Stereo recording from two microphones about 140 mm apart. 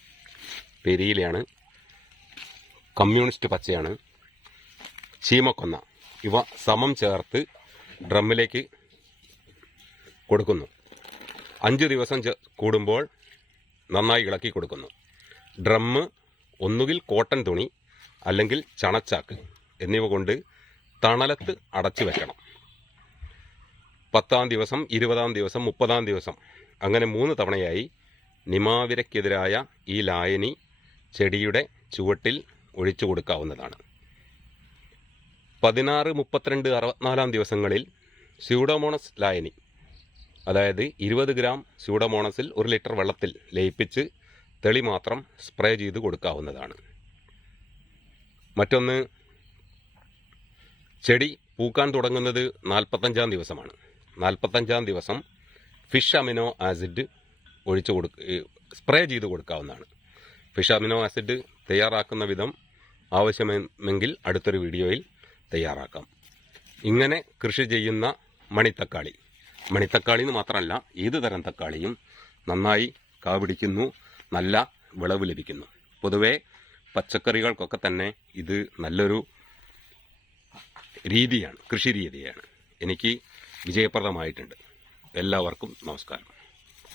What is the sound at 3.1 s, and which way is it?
Speech, 45° right (ahead or behind).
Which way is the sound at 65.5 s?
5° right (ahead or behind).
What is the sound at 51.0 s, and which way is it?
Speech, 5° right (ahead or behind).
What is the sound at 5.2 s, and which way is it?
Speech, 20° right (ahead or behind).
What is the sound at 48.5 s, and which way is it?
Speech, 5° right (ahead or behind).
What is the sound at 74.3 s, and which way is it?
A man's voice, 10° right (ahead or behind).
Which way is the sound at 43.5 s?
5° right (ahead or behind).